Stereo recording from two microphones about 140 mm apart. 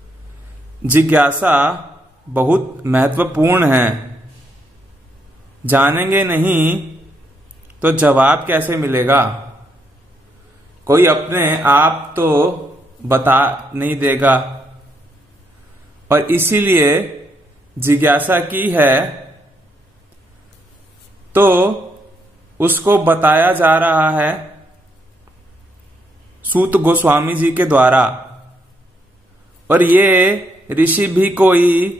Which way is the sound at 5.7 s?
15° right (ahead or behind).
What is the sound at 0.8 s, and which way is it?
Speech, 10° right (ahead or behind).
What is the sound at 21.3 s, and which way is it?
Speech, 15° right (ahead or behind).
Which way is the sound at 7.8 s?
10° right (ahead or behind).